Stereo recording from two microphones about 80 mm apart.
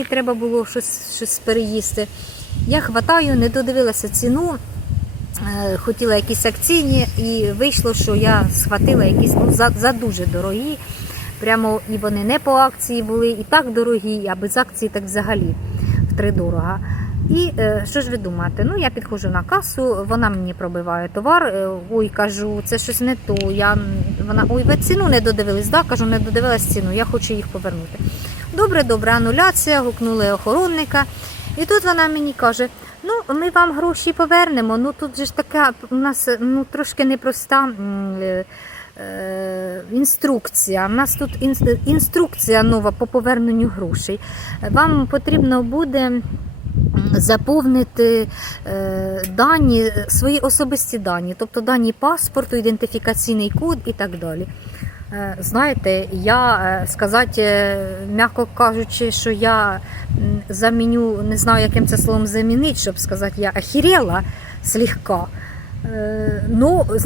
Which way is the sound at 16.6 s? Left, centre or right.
Left.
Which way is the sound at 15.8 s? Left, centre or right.
Left.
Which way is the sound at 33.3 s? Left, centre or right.
Left.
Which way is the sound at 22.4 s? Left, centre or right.
Left.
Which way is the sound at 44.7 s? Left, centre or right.
Left.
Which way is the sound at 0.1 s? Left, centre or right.
Left.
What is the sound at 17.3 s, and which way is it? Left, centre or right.
Speech, left.